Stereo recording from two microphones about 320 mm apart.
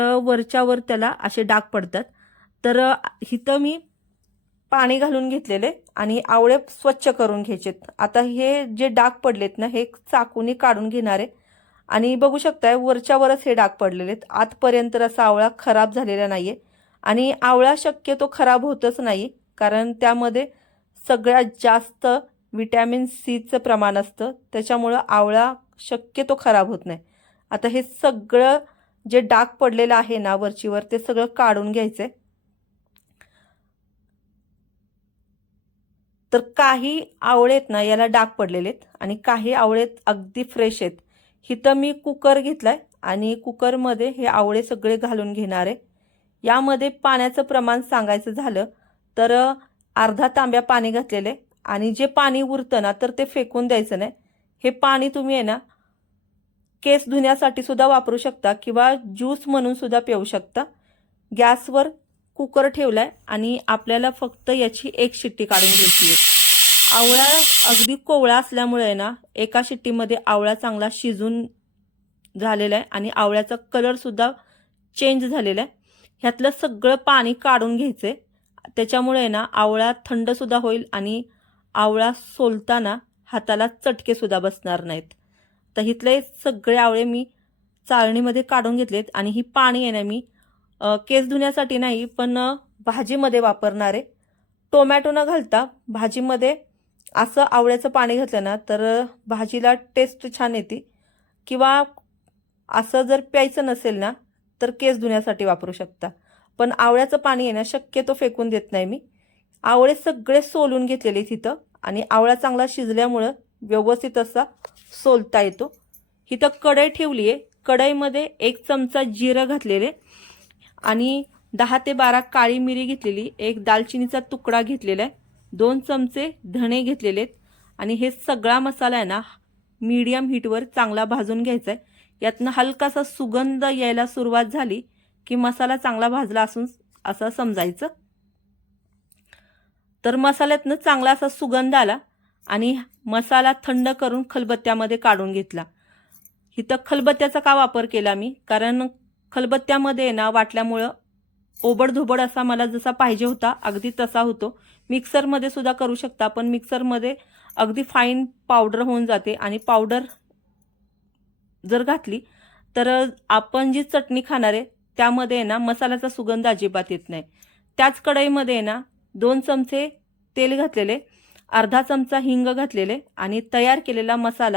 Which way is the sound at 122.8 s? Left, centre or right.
Centre.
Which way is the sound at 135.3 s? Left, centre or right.
Centre.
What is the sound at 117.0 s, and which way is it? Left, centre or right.
A woman's voice, centre.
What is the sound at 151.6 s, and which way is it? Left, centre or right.
A woman's voice, centre.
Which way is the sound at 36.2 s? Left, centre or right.
Centre.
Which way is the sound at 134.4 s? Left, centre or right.
Right.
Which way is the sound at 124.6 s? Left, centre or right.
Centre.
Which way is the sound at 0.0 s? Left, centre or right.
Centre.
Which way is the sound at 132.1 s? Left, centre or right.
Centre.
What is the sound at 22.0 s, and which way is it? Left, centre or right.
A woman's voice, centre.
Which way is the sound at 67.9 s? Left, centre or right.
Centre.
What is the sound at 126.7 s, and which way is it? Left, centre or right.
A woman's voice, centre.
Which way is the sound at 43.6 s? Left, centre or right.
Centre.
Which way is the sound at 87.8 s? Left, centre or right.
Centre.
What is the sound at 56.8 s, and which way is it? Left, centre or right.
A woman's voice, centre.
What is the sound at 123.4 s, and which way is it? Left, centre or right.
A woman's voice, centre.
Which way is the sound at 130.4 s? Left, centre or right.
Centre.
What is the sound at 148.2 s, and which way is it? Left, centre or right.
A woman's voice, centre.